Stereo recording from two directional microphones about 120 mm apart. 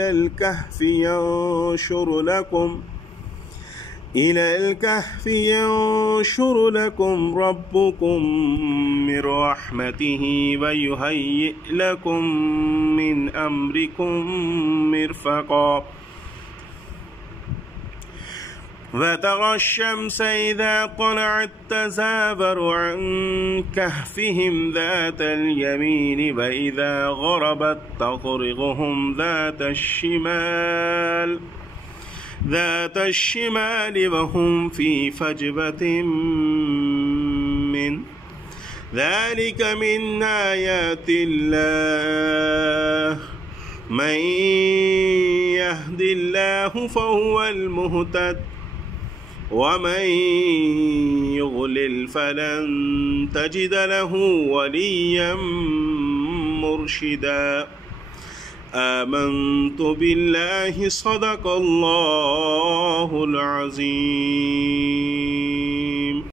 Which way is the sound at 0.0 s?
25° left (ahead or behind).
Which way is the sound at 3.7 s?
25° left (ahead or behind).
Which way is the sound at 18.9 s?
15° left (ahead or behind).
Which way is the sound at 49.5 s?
Centre (ahead or behind).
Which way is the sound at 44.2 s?
Centre (ahead or behind).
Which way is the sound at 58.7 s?
Centre (ahead or behind).